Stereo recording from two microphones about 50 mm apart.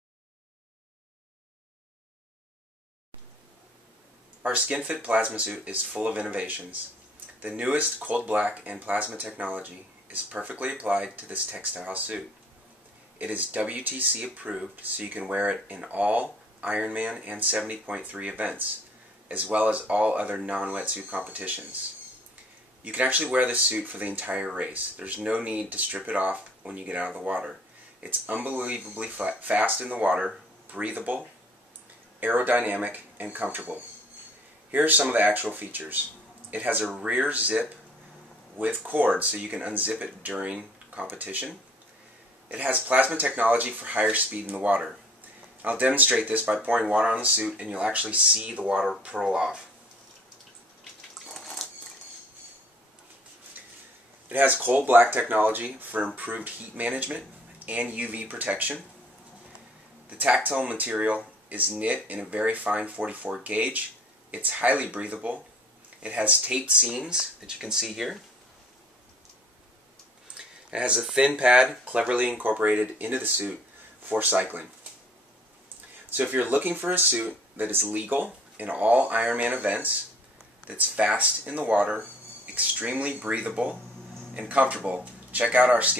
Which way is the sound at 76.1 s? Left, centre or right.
Right.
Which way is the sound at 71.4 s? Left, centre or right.
Right.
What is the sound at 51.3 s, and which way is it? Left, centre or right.
Bathtub, centre.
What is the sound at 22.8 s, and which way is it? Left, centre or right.
Speech, right.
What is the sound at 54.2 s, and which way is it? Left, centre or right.
Speech, right.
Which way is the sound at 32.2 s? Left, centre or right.
Right.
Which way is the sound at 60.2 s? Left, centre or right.
Right.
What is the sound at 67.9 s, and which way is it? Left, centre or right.
Speech, centre.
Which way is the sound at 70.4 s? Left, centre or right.
Centre.